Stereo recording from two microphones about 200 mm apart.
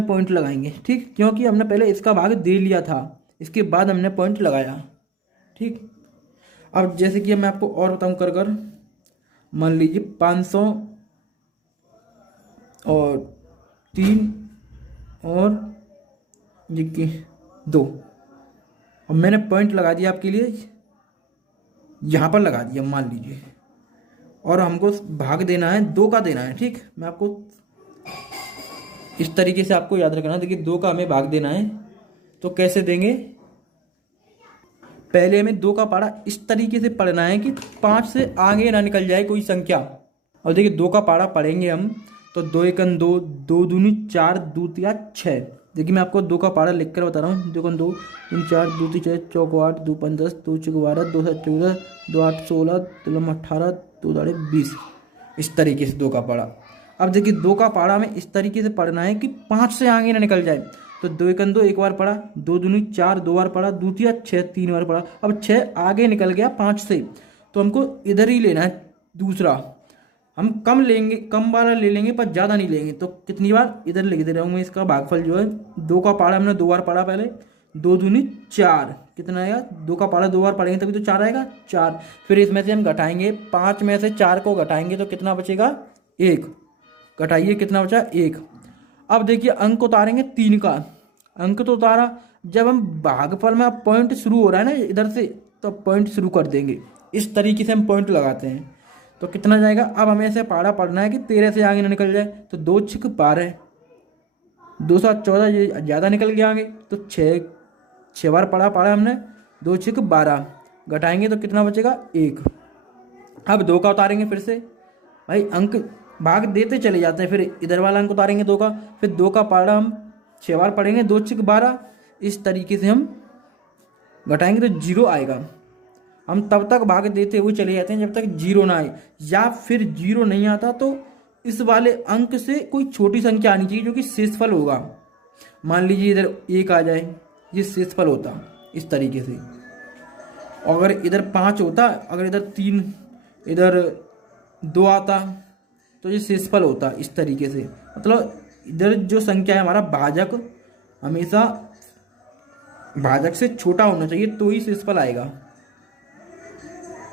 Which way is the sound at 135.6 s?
50° right (ahead or behind).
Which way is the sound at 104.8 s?
50° right (ahead or behind).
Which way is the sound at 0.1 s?
50° right (ahead or behind).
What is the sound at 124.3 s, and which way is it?
A man's voice, 45° right (ahead or behind).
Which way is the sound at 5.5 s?
35° right (ahead or behind).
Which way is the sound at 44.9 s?
45° right (ahead or behind).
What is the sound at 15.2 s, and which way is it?
A man's voice, 55° right (ahead or behind).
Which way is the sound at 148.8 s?
60° right (ahead or behind).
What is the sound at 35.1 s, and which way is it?
Speech, 50° right (ahead or behind).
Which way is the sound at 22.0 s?
55° right (ahead or behind).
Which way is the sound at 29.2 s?
45° right (ahead or behind).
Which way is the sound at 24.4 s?
55° right (ahead or behind).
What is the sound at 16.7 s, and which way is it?
A man's voice, 55° right (ahead or behind).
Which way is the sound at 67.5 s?
55° right (ahead or behind).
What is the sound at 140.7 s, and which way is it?
Speech, 55° right (ahead or behind).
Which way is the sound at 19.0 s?
55° right (ahead or behind).